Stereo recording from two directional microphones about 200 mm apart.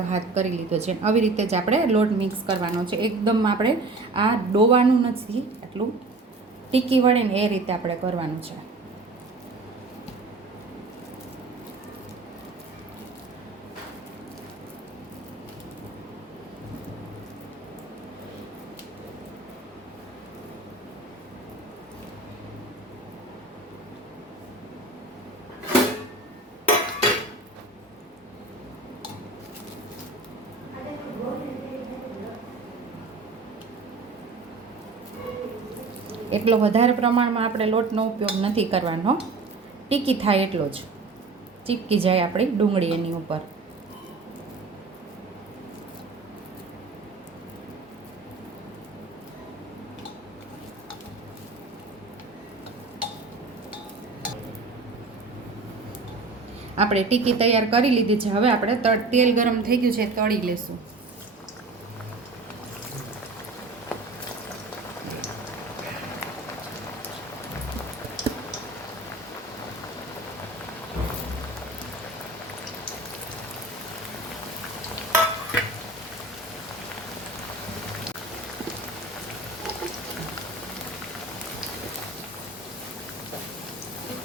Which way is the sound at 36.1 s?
30° right (ahead or behind).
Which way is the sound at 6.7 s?
30° right (ahead or behind).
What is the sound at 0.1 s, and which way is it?
A woman's voice, 35° right (ahead or behind).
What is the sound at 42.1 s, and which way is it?
A woman's voice, 30° right (ahead or behind).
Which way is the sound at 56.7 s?
30° right (ahead or behind).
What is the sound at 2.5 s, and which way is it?
A woman's voice, 20° right (ahead or behind).